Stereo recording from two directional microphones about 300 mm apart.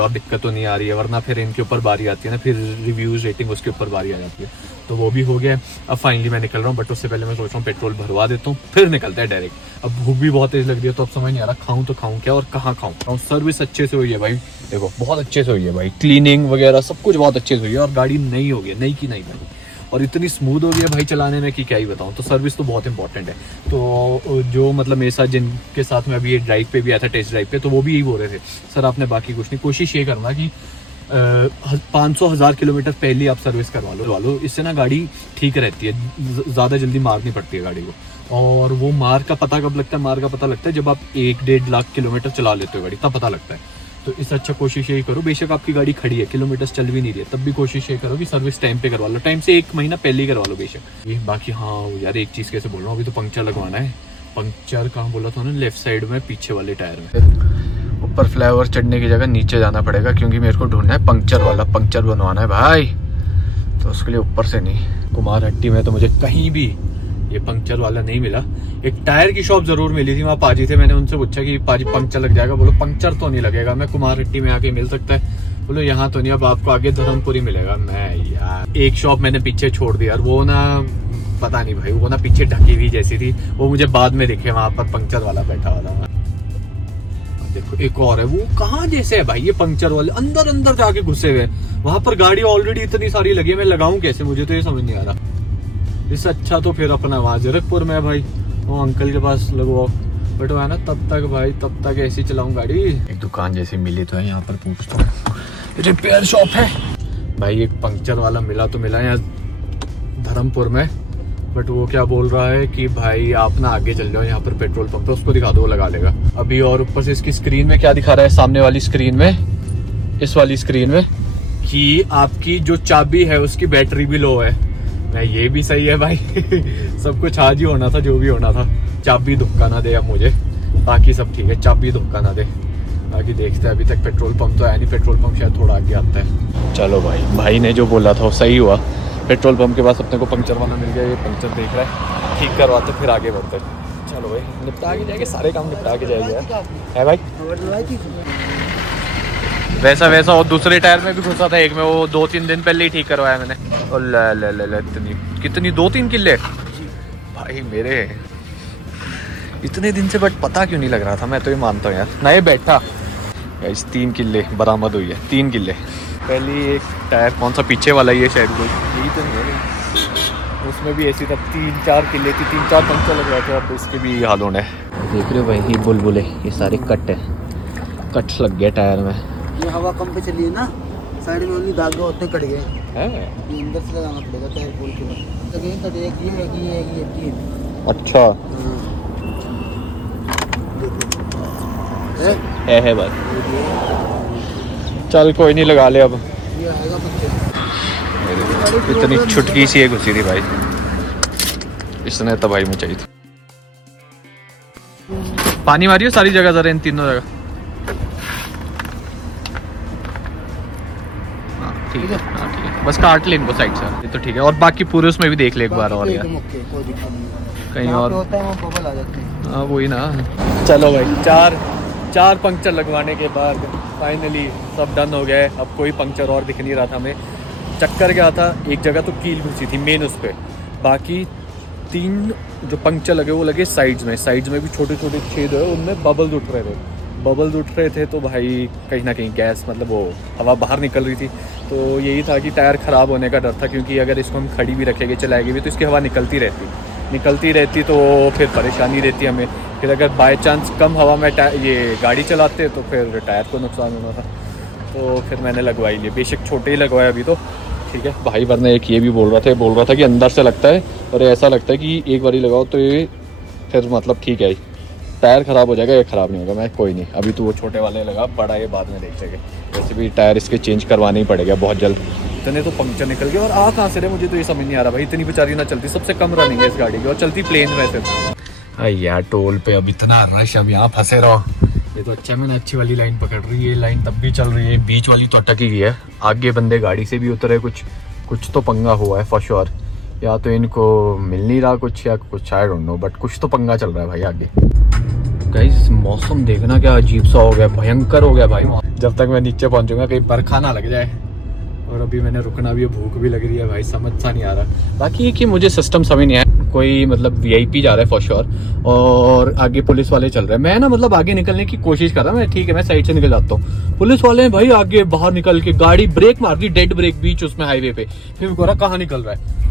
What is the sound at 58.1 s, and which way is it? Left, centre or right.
Speech, centre.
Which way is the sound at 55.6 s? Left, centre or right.
Centre.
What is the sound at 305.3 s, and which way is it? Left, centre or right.
Speech, centre.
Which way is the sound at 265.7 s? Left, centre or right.
Centre.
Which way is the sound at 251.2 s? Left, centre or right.
Centre.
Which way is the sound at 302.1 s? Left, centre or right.
Centre.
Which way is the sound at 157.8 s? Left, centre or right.
Centre.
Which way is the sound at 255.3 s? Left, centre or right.
Centre.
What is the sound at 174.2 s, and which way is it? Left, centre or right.
Speech, centre.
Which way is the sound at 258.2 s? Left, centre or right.
Centre.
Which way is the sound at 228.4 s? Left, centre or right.
Centre.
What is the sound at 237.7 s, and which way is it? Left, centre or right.
Speech, centre.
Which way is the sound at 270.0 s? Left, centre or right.
Centre.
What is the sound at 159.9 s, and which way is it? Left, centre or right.
Speech, centre.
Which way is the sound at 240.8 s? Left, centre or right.
Centre.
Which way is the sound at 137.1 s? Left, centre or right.
Centre.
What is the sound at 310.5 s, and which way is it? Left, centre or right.
Speech, centre.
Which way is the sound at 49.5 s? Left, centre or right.
Centre.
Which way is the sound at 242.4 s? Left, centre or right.
Centre.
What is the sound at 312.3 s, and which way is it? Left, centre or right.
Speech, centre.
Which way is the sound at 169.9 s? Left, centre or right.
Left.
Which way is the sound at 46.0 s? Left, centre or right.
Centre.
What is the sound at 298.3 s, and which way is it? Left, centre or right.
Speech, centre.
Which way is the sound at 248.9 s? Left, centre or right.
Centre.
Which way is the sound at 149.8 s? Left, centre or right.
Centre.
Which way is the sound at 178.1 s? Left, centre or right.
Centre.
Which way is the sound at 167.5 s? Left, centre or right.
Centre.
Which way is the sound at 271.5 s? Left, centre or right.
Left.